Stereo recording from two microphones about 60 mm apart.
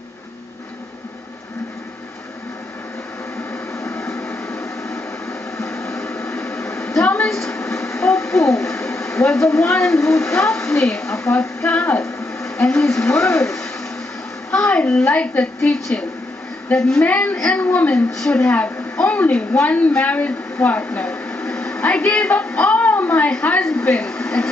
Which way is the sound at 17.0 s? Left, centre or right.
Left.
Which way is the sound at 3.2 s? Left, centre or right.
Left.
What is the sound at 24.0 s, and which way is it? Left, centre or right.
Speech, centre.